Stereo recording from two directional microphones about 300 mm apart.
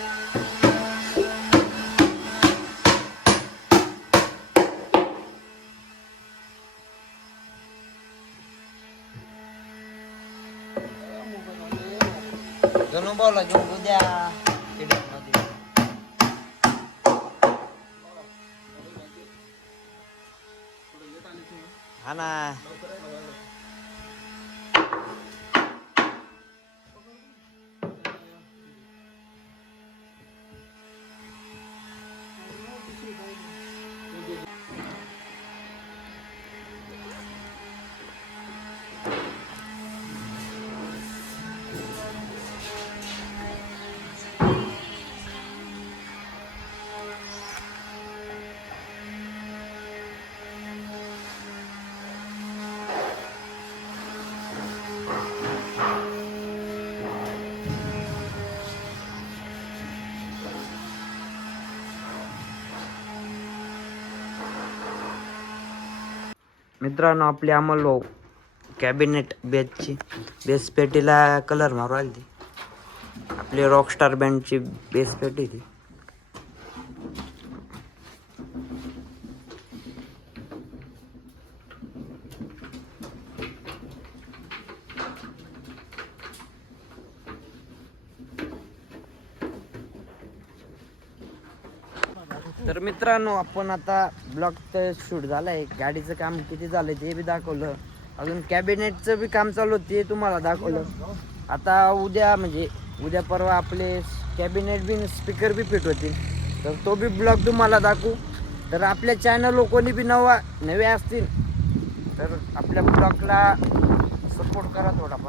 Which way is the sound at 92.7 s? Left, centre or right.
Centre.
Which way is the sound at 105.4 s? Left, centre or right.
Centre.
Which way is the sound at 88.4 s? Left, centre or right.
Centre.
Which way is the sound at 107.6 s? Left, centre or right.
Centre.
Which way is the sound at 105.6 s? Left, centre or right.
Right.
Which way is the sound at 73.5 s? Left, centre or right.
Centre.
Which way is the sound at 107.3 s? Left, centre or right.
Right.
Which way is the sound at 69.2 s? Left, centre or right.
Centre.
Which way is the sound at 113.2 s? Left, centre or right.
Centre.